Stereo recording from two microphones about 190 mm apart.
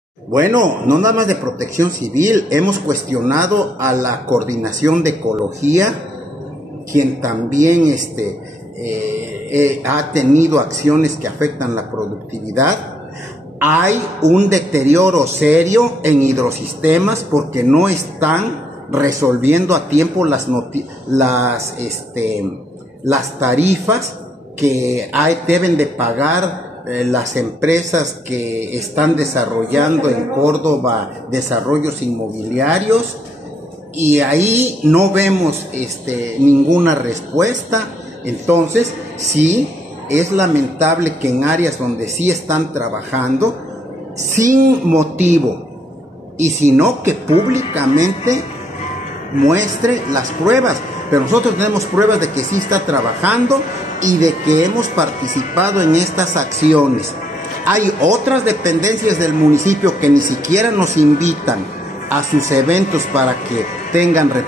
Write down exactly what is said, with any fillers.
Bueno, no nada más de Protección Civil, hemos cuestionado a la Coordinación de Ecología, quien también este, eh, eh, ha tenido acciones que afectan la productividad. Hay un deterioro serio en hidrosistemas porque no están resolviendo a tiempo las, las, este, las tarifas que hay, deben de pagar eh, las empresas que están desarrollando en Córdoba desarrollos inmobiliarios, y ahí no vemos este, ninguna respuesta. Entonces sí es lamentable que en áreas donde sí están trabajando sin motivo, y sino que públicamente muestre las pruebas. Pero nosotros tenemos pruebas de que sí está trabajando y de que hemos participado en estas acciones. Hay otras dependencias del municipio que ni siquiera nos invitan a sus eventos para que tengan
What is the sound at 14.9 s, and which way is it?
Speech, 15° right (ahead or behind).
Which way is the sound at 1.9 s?
45° right (ahead or behind).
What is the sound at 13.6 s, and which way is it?
A woman's voice, 10° right (ahead or behind).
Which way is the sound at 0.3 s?
20° right (ahead or behind).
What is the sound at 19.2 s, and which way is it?
Speech, 15° right (ahead or behind).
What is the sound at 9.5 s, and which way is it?
Speech, 15° right (ahead or behind).